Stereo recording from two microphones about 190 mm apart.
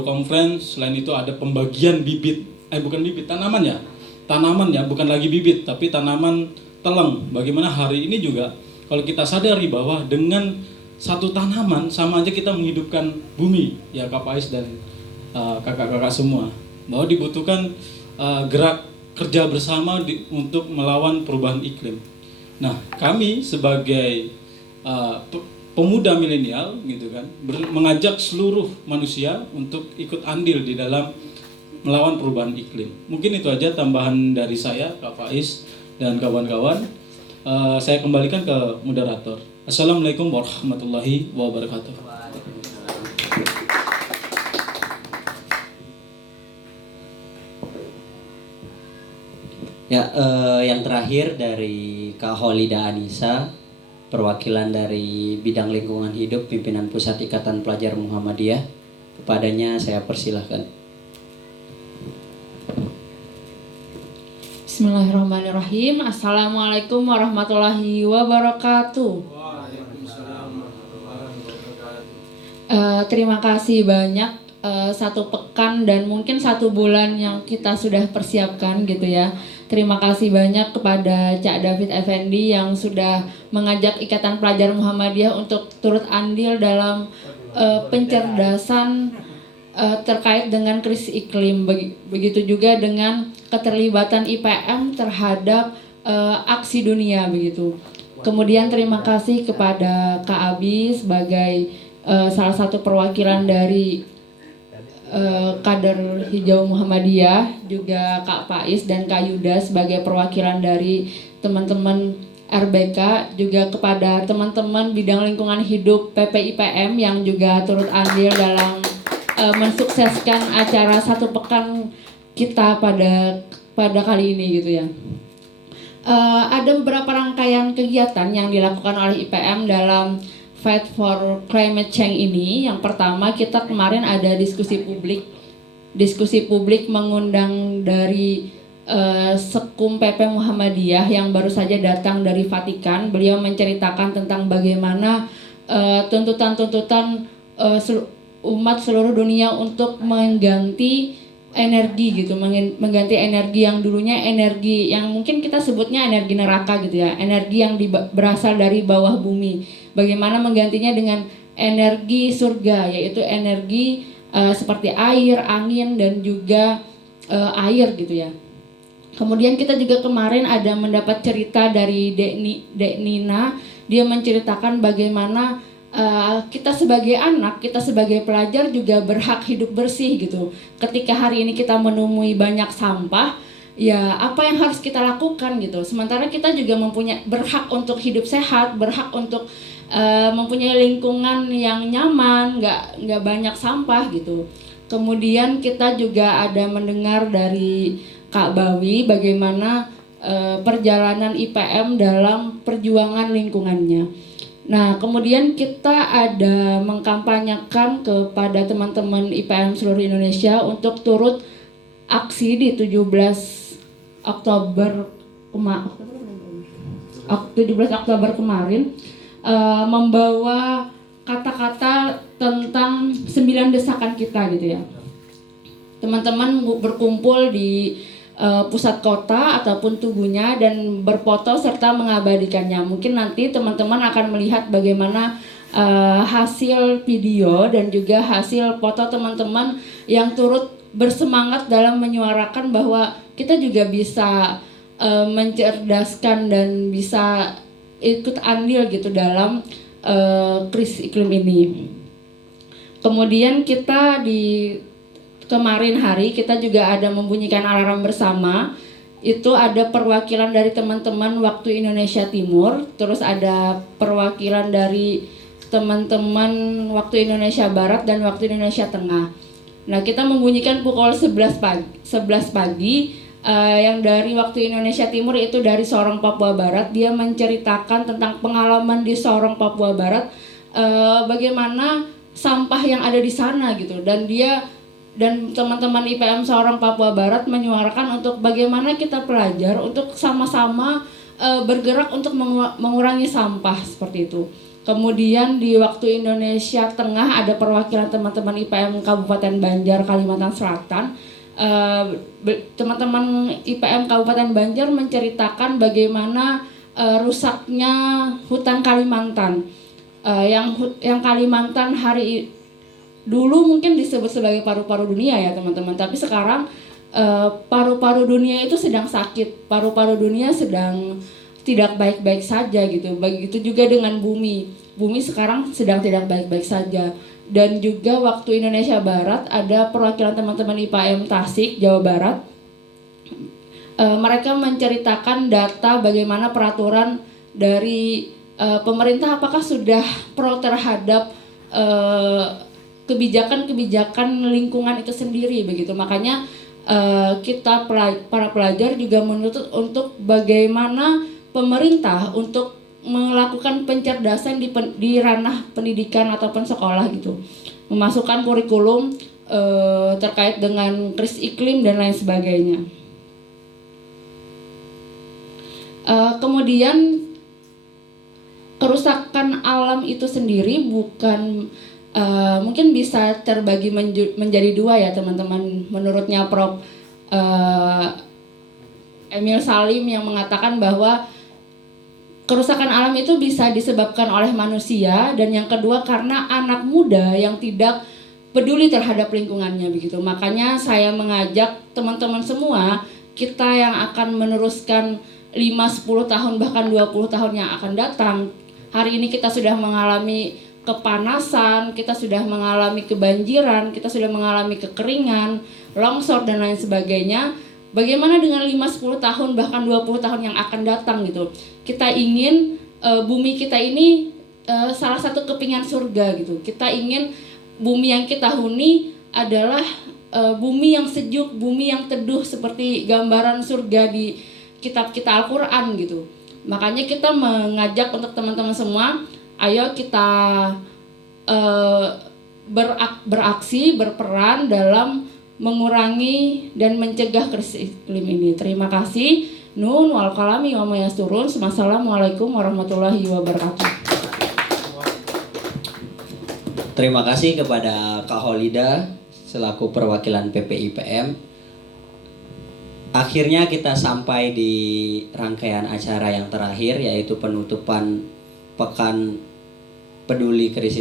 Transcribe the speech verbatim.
Conference. Selain itu ada pembagian bibit, eh bukan bibit, tanaman ya, tanaman ya, bukan lagi bibit, tapi tanaman teleng. Bagaimana hari ini juga, kalau kita sadari bahwa dengan satu tanaman sama aja kita menghidupkan bumi, ya Kak Pais dan uh, kakak-kakak semua, bahwa dibutuhkan uh, gerak kerja bersama di, untuk melawan perubahan iklim. Nah, kami sebagai uh, pemuda milenial gitu kan, mengajak seluruh manusia untuk ikut andil di dalam melawan perubahan iklim. Mungkin itu aja tambahan dari saya, Kak Faiz dan kawan-kawan. Uh, saya kembalikan ke moderator. Assalamualaikum warahmatullahi wabarakatuh. Ya, uh, yang terakhir dari Kak Holida Anissa, perwakilan dari bidang lingkungan hidup pimpinan Pusat Ikatan Pelajar Muhammadiyah. Kepadanya saya persilahkan. Bismillahirrahmanirrahim. Assalamualaikum warahmatullahi wabarakatuh. Waalaikumsalam warahmatullahi wabarakatuh. Uh, terima kasih banyak. Uh, satu pekan dan mungkin satu bulan yang kita sudah persiapkan gitu ya. Terima kasih banyak kepada Cak David Effendi yang sudah mengajak Ikatan Pelajar Muhammadiyah untuk turut andil dalam uh, pencerdasan uh, terkait dengan krisis iklim. Begitu juga dengan keterlibatan I P M terhadap uh, aksi dunia begitu. Kemudian terima kasih kepada Kak Abi sebagai uh, salah satu perwakilan dari Uh, kader hijau Muhammadiyah, juga Kak Pais dan Kak Yuda sebagai perwakilan dari teman-teman R B K, juga kepada teman-teman bidang lingkungan hidup P P I P M yang juga turut andil dalam uh, mensukseskan acara satu pekan kita pada pada kali ini gitu ya. Uh, ada beberapa rangkaian kegiatan yang dilakukan oleh I P M dalam Fight for Climate Change ini. Yang pertama, kita kemarin ada diskusi publik. Diskusi publik mengundang dari uh, Sekum P P Muhammadiyah yang baru saja datang dari Vatikan. Beliau menceritakan tentang bagaimana uh, tuntutan-tuntutan uh, umat seluruh dunia untuk mengganti energi gitu, mengganti energi yang dulunya energi yang mungkin kita sebutnya energi neraka gitu ya, energi yang berasal dari bawah bumi. Bagaimana menggantinya dengan energi surga, yaitu energi uh, seperti air, angin, dan juga uh, air gitu ya. Kemudian kita juga kemarin ada mendapat cerita dari Dek, Dek Nina. Dia menceritakan bagaimana uh, kita sebagai anak, kita sebagai pelajar juga berhak hidup bersih gitu. Ketika hari ini kita menemui banyak sampah, ya apa yang harus kita lakukan gitu. Sementara kita juga mempunyai berhak untuk hidup sehat, berhak untuk Uh, mempunyai lingkungan yang nyaman, nggak nggak banyak sampah gitu. Kemudian kita juga ada mendengar dari Kak Bawi bagaimana uh, perjalanan I P M dalam perjuangan lingkungannya. Nah, kemudian kita ada mengkampanyekan kepada teman-teman I P M seluruh Indonesia untuk turut aksi di tujuh belas Oktober kemarin. tujuh belas Oktober kemarin. Uh, membawa kata-kata tentang sembilan desakan kita gitu ya. Teman-teman berkumpul di uh, pusat kota ataupun tubuhnya dan berfoto serta mengabadikannya. Mungkin nanti teman-teman akan melihat bagaimana uh, hasil video dan juga hasil foto teman-teman yang turut bersemangat dalam menyuarakan bahwa kita juga bisa uh, mencerdaskan dan bisa ikut andil gitu dalam uh, krisis iklim ini. Kemudian kita di kemarin hari kita juga ada membunyikan alarm bersama. Itu ada perwakilan dari teman-teman Waktu Indonesia Timur, terus ada perwakilan dari teman-teman Waktu Indonesia Barat dan Waktu Indonesia Tengah. Nah, kita membunyikan pukul sebelas pagi uh, yang dari Waktu Indonesia Timur itu dari Sorong, Papua Barat. Dia menceritakan tentang pengalaman di Sorong, Papua Barat, uh, bagaimana sampah yang ada di sana gitu, dan dia dan teman-teman I P M Sorong Papua Barat menyuarakan untuk bagaimana kita pelajar untuk sama-sama uh, bergerak untuk mengu- mengurangi sampah seperti itu. Kemudian di Waktu Indonesia Tengah ada perwakilan teman-teman I P M Kabupaten Banjar, Kalimantan Selatan. Uh, be- teman-teman I P M Kabupaten Banjar menceritakan bagaimana uh, rusaknya hutan Kalimantan. Uh, yang yang Kalimantan hari dulu mungkin disebut sebagai paru-paru dunia ya teman-teman, tapi sekarang uh, paru-paru dunia itu sedang sakit, paru-paru dunia sedang tidak baik-baik saja gitu. Begitu juga dengan bumi, bumi sekarang sedang tidak baik-baik saja. Dan juga Waktu Indonesia Barat ada perwakilan teman-teman I P M Tasik, Jawa Barat. Uh, mereka menceritakan data bagaimana peraturan dari uh, pemerintah apakah sudah pro terhadap uh, kebijakan-kebijakan lingkungan itu sendiri begitu. Makanya uh, kita pelaj- para pelajar juga menuntut untuk bagaimana pemerintah untuk melakukan pencerdasan di, pen- di ranah pendidikan ataupun sekolah gitu, memasukkan kurikulum uh, terkait dengan krisis iklim dan lain sebagainya. Uh, kemudian kerusakan alam itu sendiri bukan Uh, mungkin bisa terbagi menju- menjadi dua ya teman-teman. Menurutnya Profesor Uh, Emil Salim yang mengatakan bahwa kerusakan alam itu bisa disebabkan oleh manusia, dan yang kedua karena anak muda yang tidak peduli terhadap lingkungannya begitu. Makanya saya mengajak teman-teman semua, kita yang akan meneruskan lima, sepuluh tahun bahkan dua puluh tahun yang akan datang. Hari ini kita sudah mengalami kepanasan, kita sudah mengalami kebanjiran, kita sudah mengalami kekeringan, longsor dan lain sebagainya. Bagaimana dengan lima, sepuluh tahun bahkan dua puluh tahun yang akan datang gitu. Kita ingin uh, bumi kita ini uh, salah satu kepingan surga gitu. Kita ingin bumi yang kita huni adalah uh, bumi yang sejuk, bumi yang teduh seperti gambaran surga di kitab kita Al-Qur'an gitu. Makanya kita mengajak untuk teman-teman semua, ayo kita uh, berak, beraksi, berperan dalam mengurangi dan mencegah krisis iklim ini. Terima kasih. Nun wal qalami wa ma yasturun. Wassalamualaikum warahmatullahi wabarakatuh. Terima kasih kepada Kak Holida selaku perwakilan P P I P M. Akhirnya kita sampai di rangkaian acara yang terakhir, yaitu penutupan Pekan Peduli Krisis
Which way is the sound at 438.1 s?
35° right (ahead or behind).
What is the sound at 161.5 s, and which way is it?
A woman's voice, 35° right (ahead or behind).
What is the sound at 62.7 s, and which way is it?
Hum, 35° right (ahead or behind).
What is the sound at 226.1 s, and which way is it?
Speech, 30° right (ahead or behind).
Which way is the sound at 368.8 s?
35° right (ahead or behind).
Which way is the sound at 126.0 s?
35° right (ahead or behind).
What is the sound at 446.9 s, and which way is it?
Speech, 35° right (ahead or behind).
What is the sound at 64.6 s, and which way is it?
Speech, 35° right (ahead or behind).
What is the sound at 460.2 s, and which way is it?
Speech, 35° right (ahead or behind).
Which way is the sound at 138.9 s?
35° right (ahead or behind).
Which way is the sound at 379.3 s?
35° right (ahead or behind).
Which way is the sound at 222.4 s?
35° right (ahead or behind).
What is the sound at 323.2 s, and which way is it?
Speech, 35° right (ahead or behind).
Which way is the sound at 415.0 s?
35° right (ahead or behind).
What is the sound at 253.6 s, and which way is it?
Speech, 35° right (ahead or behind).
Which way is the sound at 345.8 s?
35° right (ahead or behind).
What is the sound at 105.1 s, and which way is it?
Speech, 35° right (ahead or behind).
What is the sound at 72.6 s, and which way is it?
Speech, 35° right (ahead or behind).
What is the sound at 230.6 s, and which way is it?
Speech, 35° right (ahead or behind).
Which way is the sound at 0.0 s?
35° right (ahead or behind).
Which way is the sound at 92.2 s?
35° right (ahead or behind).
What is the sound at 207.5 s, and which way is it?
Speech, 35° right (ahead or behind).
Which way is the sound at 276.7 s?
35° right (ahead or behind).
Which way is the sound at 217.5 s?
40° right (ahead or behind).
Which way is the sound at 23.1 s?
35° right (ahead or behind).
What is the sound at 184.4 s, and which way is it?
A woman's voice, 35° right (ahead or behind).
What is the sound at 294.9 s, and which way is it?
Speech, 35° right (ahead or behind).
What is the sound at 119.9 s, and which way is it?
A woman's voice, 35° right (ahead or behind).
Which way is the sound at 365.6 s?
35° right (ahead or behind).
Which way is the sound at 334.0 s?
35° right (ahead or behind).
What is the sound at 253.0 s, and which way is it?
Speech, 35° right (ahead or behind).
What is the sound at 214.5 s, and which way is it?
Speech, 35° right (ahead or behind).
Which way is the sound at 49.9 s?
35° right (ahead or behind).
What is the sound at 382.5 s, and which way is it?
A woman's voice, 35° right (ahead or behind).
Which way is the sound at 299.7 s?
35° right (ahead or behind).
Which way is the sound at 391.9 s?
35° right (ahead or behind).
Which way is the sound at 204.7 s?
35° right (ahead or behind).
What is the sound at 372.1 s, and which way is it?
A woman's voice, 35° right (ahead or behind).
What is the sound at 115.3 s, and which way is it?
A woman's voice, 35° right (ahead or behind).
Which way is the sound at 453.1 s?
35° right (ahead or behind).